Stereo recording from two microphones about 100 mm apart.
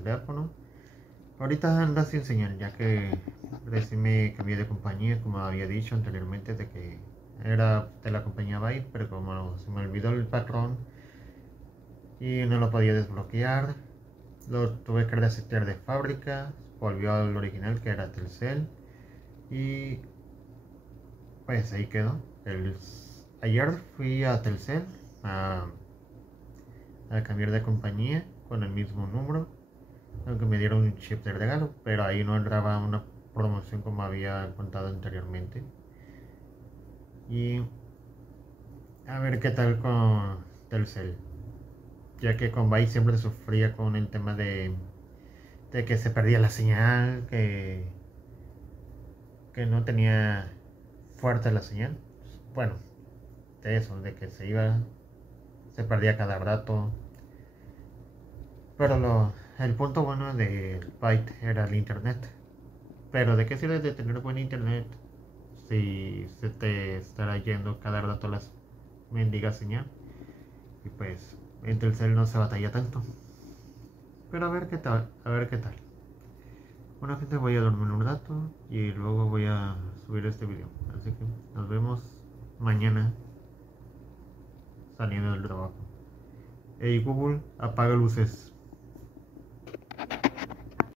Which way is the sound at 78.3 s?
5° left (ahead or behind).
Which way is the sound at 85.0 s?
15° left (ahead or behind).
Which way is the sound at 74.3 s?
15° left (ahead or behind).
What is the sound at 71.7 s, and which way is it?
Speech, 15° left (ahead or behind).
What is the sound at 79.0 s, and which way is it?
Speech, 15° left (ahead or behind).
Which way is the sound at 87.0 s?
10° left (ahead or behind).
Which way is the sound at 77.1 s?
15° left (ahead or behind).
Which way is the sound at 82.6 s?
15° left (ahead or behind).